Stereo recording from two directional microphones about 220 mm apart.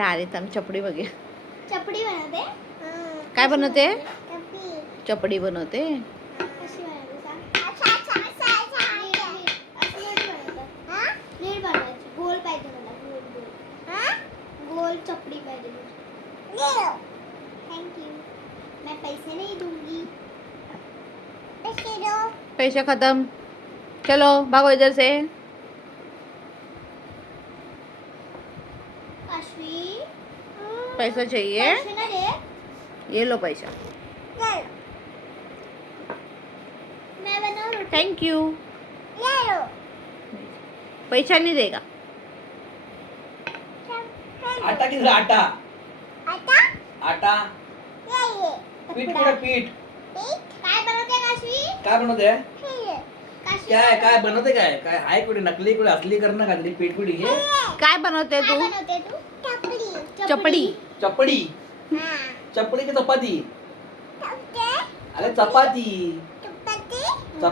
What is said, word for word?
अरे आम्ही चपडी बघे चपडी बनवते काय बनवते चपडी बनवते गोल पाहिजे मला गोल गोल गोल चपडी पाहिजे थैंक यू मैं पैसे नहीं दूंगी पैसे दो पैसे खत्म चलो भागो इधर से पैसा चाहिए ये लो पैसा मैं बनाऊं थैंक यू ये लो पैसा नहीं देगा आटा किधर आटा आटा आटा ये ये पीठ पूरा पीठ पीठ काय बनवते काशवी काय बनवते काय आहे काय बनवते काय काय आहे कुठे नकली कुठे असली करणं काढली पीठ पुडी हे काय बनवते तू बनवते तू चपड़ी चपड़ी हां चपड़ी की चपाती अरे चपाती चपाती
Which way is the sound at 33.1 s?
10° left (ahead or behind).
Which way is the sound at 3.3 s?
Centre (ahead or behind).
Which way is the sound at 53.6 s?
45° left (ahead or behind).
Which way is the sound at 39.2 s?
10° left (ahead or behind).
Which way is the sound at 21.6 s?
10° left (ahead or behind).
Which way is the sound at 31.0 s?
5° left (ahead or behind).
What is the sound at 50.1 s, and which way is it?
A child's voice, 10° left (ahead or behind).